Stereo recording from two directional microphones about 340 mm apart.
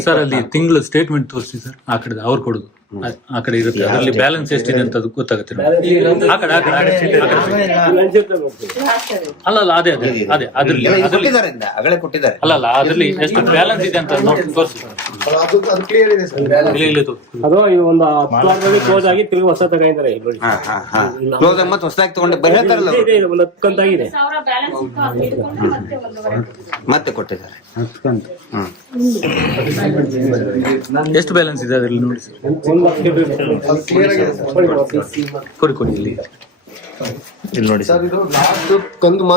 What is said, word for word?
Sir ಅಲ್ಲಿ ತಿಂಗಳ statement ತೋರಿಸಿ ಸರ್, ಆ ಕಡೆ ಅವ್ರು ಕೊಡುದು ಆ ಕಡೆ ಇರುತ್ತೆ, ಅದರಲ್ಲಿ ಬ್ಯಾಲೆನ್ಸ್ ಎಷ್ಟಿದೆ ಅಂತ ಅದು ಗೊತ್ತಾಗುತ್ತೆ. ಆ ಕಡೆ ಆ ಕಡೆ ಅಲ್ಲ ಅಲ್ಲ ಅದೇ ಅದೇ ಅದೇ ಅದ್ರಲ್ಲಿ ಅಲ್ಲ ಅಲ್ಲ ಅದ್ರಲ್ಲಿ ಎಷ್ಟು ಬ್ಯಾಲೆನ್ಸ್ ಇದೆ ಅಂತ ನೋಡಿ ತೋರಿಸಿ. ಅದು ಒಂದು ಹತ್ತು ಕ್ಲೋಸ್ ಆಗಿ ತಿರುಗಿ ಹೊಸ ತಗೊಂಡಿದ್ದಾರೆ, ಮತ್ತೆ ಹೊಸದಾಗಿ ತಗೊಂಡು ಹತ್ಕಂತಾಗಿದೆ ಮತ್ತೆ ಕೊಟ್ಟಿದ್ದಾರೆ. ಎಷ್ಟು ಬ್ಯಾಲೆನ್ಸ್ ಇದೆ ಅದರಲ್ಲಿ ನೋಡಿ ಸರ್, ಕೊಡಿ ಕೊಡಿ ಇಲ್ಲಿ ಇಲ್ಲಿ ನೋಡಿ ಸರ್. ಇದು ಲಾಸ್ಟ್ ಕಂದು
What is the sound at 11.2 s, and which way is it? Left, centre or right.
Speech, centre.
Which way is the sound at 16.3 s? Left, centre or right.
Centre.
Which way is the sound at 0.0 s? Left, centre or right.
Centre.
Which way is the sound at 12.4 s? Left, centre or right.
Centre.